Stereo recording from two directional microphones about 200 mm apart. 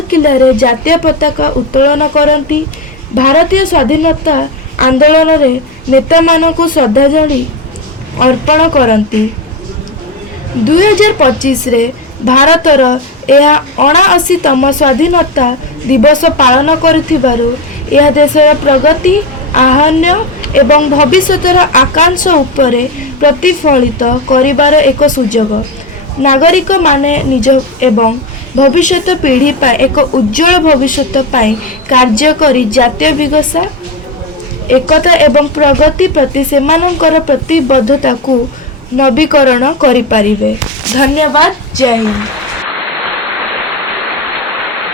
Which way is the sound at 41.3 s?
20° left (ahead or behind).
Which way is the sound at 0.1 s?
45° left (ahead or behind).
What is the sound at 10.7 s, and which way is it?
A woman's voice, 40° left (ahead or behind).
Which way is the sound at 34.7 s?
40° left (ahead or behind).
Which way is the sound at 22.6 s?
40° left (ahead or behind).